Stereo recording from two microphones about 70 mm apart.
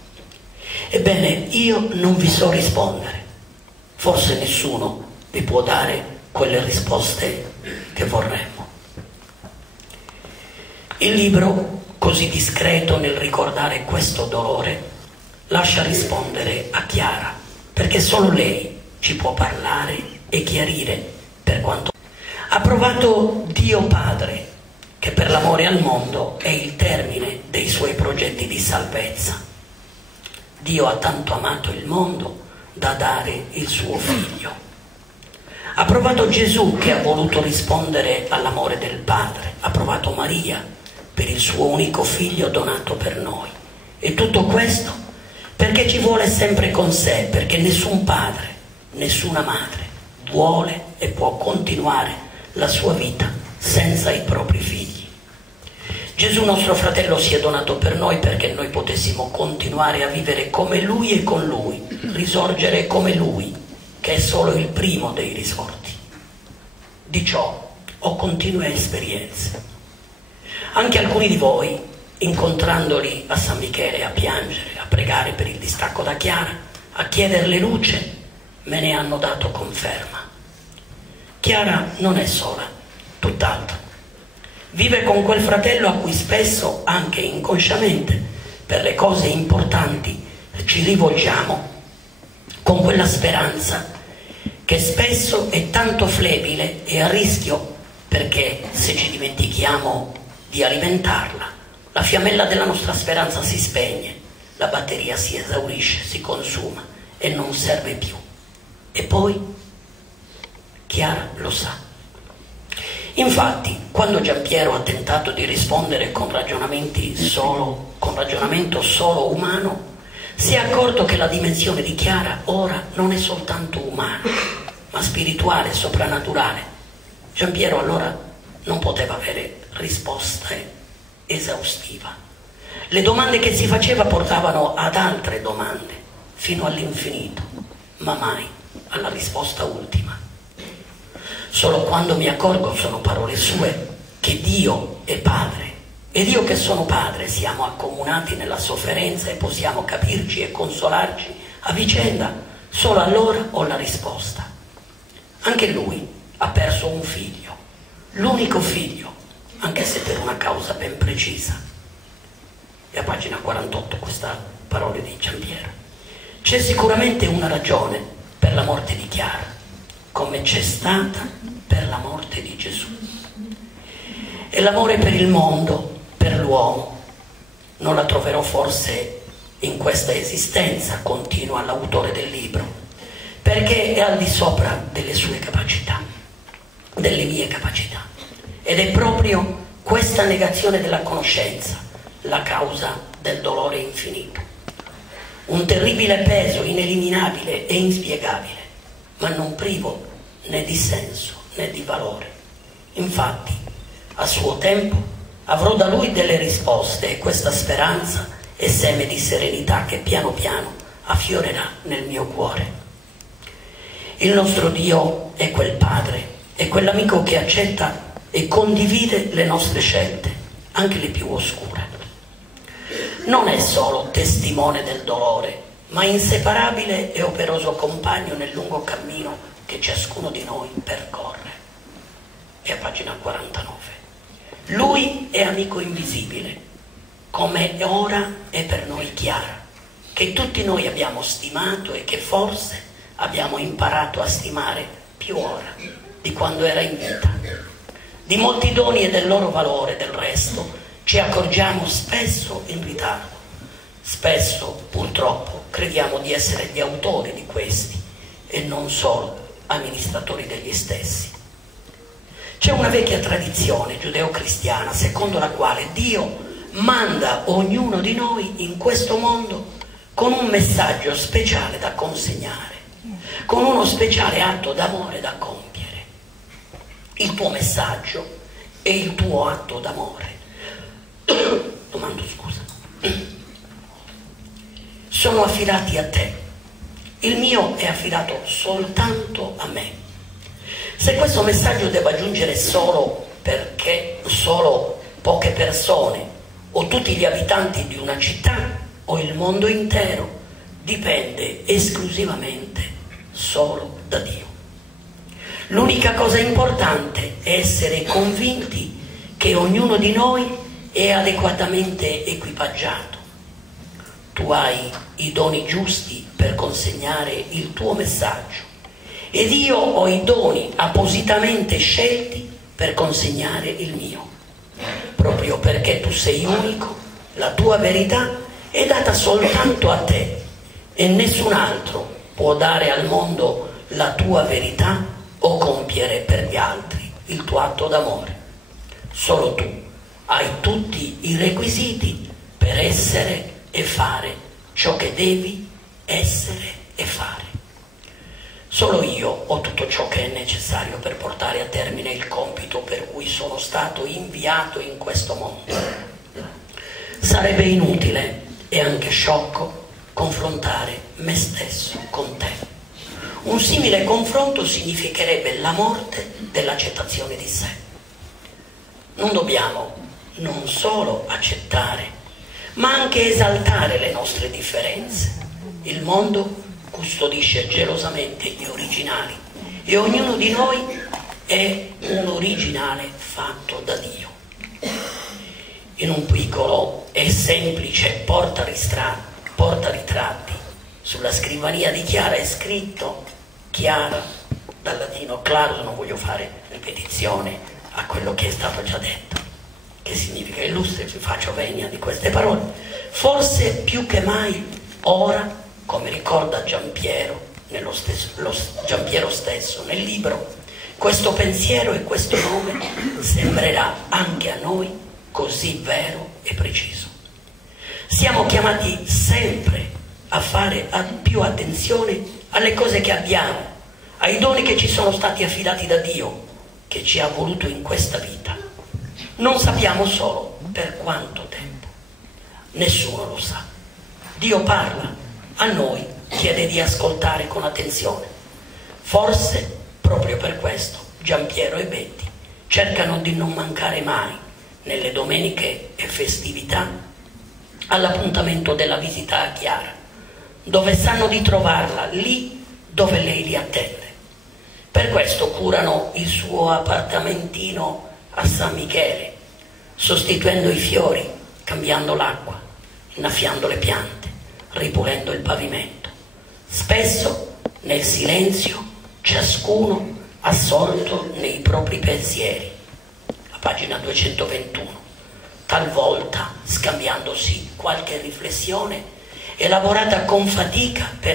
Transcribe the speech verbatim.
Ebbene, io non vi so rispondere. Forse nessuno vi può dare quelle risposte che vorremmo. Il libro, così discreto nel ricordare questo dolore, lascia rispondere a Chiara, perché solo lei ci può parlare e chiarire per quanto ha provato Dio Padre, che per l'amore al mondo è il termine dei suoi progetti di salvezza. Dio ha tanto amato il mondo da dare il suo figlio. Ha provato Gesù, che ha voluto rispondere all'amore del Padre. Ha provato Maria per il suo unico figlio donato per noi. E tutto questo perché ci vuole sempre con sé, perché nessun padre, nessuna madre vuole e può continuare la sua vita senza i propri figli. Gesù nostro fratello si è donato per noi perché noi potessimo continuare a vivere come Lui e con Lui, risorgere come Lui, che è solo il primo dei risorti. Di ciò ho continue esperienze. Anche alcuni di voi, incontrandoli a San Michele a piangere, a pregare per il distacco da Chiara, a chiederle luce, me ne hanno dato conferma. Chiara non è sola, tutt'altro. Vive con quel fratello a cui spesso, anche inconsciamente, per le cose importanti ci rivolgiamo, con quella speranza che spesso è tanto flebile e a rischio, perché se ci dimentichiamo di alimentarla, la fiammella della nostra speranza si spegne, la batteria si esaurisce, si consuma e non serve più. E poi Chiara lo sa. Infatti, quando Giampiero ha tentato di rispondere con ragionamenti solo, con ragionamento solo umano, si è accorto che la dimensione di Chiara ora non è soltanto umana, ma spirituale, soprannaturale. Giampiero allora non poteva avere risposte esaustiva. Le domande che si faceva portavano ad altre domande, fino all'infinito, ma mai alla risposta ultima. Solo quando mi accorgo, sono parole sue, che Dio è Padre, ed io che sono Padre siamo accomunati nella sofferenza e possiamo capirci e consolarci a vicenda, solo allora ho la risposta. Anche lui ha perso un figlio, l'unico figlio, anche se per una causa ben precisa. E a pagina quarantotto questa parola di Giampiero. C'è sicuramente una ragione per la morte di Chiara, come c'è stata per la morte di Gesù. E l'amore per il mondo, per l'uomo, non la troverò forse in questa esistenza, continua l'autore del libro, perché è al di sopra delle sue capacità, delle mie capacità. Ed è proprio questa negazione della conoscenza la causa del dolore infinito. Un terribile peso ineliminabile e inspiegabile, ma non privo né di senso né di valore. Infatti, a suo tempo avrò da lui delle risposte e questa speranza è seme di serenità che piano piano affiorerà nel mio cuore. Il nostro Dio è quel Padre, è quell'amico che accetta e condivide le nostre scelte, anche le più oscure. Non è solo testimone del dolore, ma inseparabile e operoso compagno nel lungo cammino che ciascuno di noi percorre. E a pagina quarantanove. Lui è amico invisibile, come ora è per noi Chiara, che tutti noi abbiamo stimato e che forse abbiamo imparato a stimare più ora di quando era in vita. Di molti doni e del loro valore, del resto, ci accorgiamo spesso in ritardo. Spesso, purtroppo, crediamo di essere gli autori di questi e non solo amministratori degli stessi. C'è una vecchia tradizione giudeo-cristiana secondo la quale Dio manda ognuno di noi in questo mondo con un messaggio speciale da consegnare, con uno speciale atto d'amore da compiere. Il tuo messaggio è il tuo atto d'amore. Domando scusa. Sono affidati a te. Il mio è affidato soltanto a me. Se questo messaggio deve giungere solo perché solo poche persone o tutti gli abitanti di una città o il mondo intero, dipende esclusivamente solo da Dio. L'unica cosa importante è essere convinti che ognuno di noi è adeguatamente equipaggiato. Tu hai i doni giusti per consegnare il tuo messaggio ed io ho i doni appositamente scelti per consegnare il mio. Proprio perché tu sei unico, la tua verità è data soltanto a te e nessun altro può dare al mondo la tua verità o compiere per gli altri il tuo atto d'amore. Solo tu hai tutti i requisiti per essere e fare ciò che devi essere e fare. Solo io ho tutto ciò che è necessario per portare a termine il compito per cui sono stato inviato in questo mondo. Sarebbe inutile e anche sciocco confrontare me stesso con te. Un simile confronto significherebbe la morte dell'accettazione di sé. Non dobbiamo non solo accettare, ma anche esaltare le nostre differenze. Il mondo custodisce gelosamente gli originali e ognuno di noi è un originale fatto da Dio. In un piccolo e semplice portaritratti, portaritratti sulla scrivania di Chiara è scritto, Chiara, dal latino claro, non voglio fare ripetizione a quello che è stato già detto, che significa illustre, vi faccio venia di queste parole. Forse più che mai ora, come ricorda Giampiero, nello stesso, lo, Giampiero stesso nel libro, questo pensiero e questo nome sembrerà anche a noi così vero e preciso. Siamo chiamati sempre a fare più attenzione alle cose che abbiamo, ai doni che ci sono stati affidati da Dio, che ci ha voluto in questa vita. Non sappiamo solo per quanto tempo. Nessuno lo sa. Dio parla, a noi chiede di ascoltare con attenzione. Forse, proprio per questo, Giampiero e Betty cercano di non mancare mai, nelle domeniche e festività, all'appuntamento della visita a Chiara, dove sanno di trovarla lì dove lei li attende. Per questo curano il suo appartamentino a San Michele, sostituendo i fiori, cambiando l'acqua, innaffiando le piante, ripulendo il pavimento. Spesso, nel silenzio, ciascuno assolto nei propri pensieri. A pagina duecentoventuno. Talvolta scambiandosi qualche riflessione elaborata con fatica per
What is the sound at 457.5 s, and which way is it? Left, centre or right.
A man's voice, right.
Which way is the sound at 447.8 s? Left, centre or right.
Right.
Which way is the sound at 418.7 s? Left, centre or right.
Centre.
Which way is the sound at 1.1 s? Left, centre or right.
Centre.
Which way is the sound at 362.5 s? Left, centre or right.
Centre.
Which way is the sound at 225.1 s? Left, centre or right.
Right.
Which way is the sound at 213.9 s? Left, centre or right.
Right.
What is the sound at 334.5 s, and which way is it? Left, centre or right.
A woman's voice, centre.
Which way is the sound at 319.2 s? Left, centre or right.
Right.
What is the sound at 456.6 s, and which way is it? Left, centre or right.
A man's voice, right.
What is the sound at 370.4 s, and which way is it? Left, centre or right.
A man's voice, right.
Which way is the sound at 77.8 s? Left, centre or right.
Right.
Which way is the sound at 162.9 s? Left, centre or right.
Right.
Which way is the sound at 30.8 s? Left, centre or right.
Centre.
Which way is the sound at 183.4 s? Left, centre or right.
Right.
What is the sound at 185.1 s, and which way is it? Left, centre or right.
Music, centre.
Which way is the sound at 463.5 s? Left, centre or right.
Centre.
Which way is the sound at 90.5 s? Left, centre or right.
Right.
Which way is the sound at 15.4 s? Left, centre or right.
Right.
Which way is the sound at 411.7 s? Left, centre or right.
Centre.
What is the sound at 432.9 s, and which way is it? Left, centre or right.
Speech, centre.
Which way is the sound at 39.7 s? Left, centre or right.
Centre.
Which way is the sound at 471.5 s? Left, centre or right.
Right.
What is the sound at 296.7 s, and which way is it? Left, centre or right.
Speech, right.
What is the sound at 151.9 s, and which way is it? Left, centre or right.
A woman's voice, centre.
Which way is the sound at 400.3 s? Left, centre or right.
Centre.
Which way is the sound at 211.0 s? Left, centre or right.
Right.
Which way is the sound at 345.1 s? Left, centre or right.
Centre.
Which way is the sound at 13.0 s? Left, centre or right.
Right.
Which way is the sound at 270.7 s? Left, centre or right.
Centre.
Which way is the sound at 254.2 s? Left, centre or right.
Right.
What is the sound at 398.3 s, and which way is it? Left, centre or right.
Speech, right.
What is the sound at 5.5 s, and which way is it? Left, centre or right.
A man's voice, right.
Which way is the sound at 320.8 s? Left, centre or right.
Right.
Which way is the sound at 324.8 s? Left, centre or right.
Centre.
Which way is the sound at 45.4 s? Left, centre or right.
Right.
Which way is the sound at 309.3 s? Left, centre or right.
Right.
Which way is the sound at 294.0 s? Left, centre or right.
Centre.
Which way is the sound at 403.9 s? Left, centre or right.
Right.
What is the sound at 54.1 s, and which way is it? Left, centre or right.
Speech, right.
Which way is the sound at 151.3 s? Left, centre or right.
Centre.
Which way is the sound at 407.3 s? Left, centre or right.
Right.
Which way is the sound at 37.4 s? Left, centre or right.
Centre.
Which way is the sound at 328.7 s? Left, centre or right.
Right.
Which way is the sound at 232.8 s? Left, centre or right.
Right.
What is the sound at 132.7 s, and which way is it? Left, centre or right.
A man's voice, right.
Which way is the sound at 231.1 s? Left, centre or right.
Right.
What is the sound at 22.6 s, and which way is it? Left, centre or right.
A man's voice, right.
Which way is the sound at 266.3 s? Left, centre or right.
Right.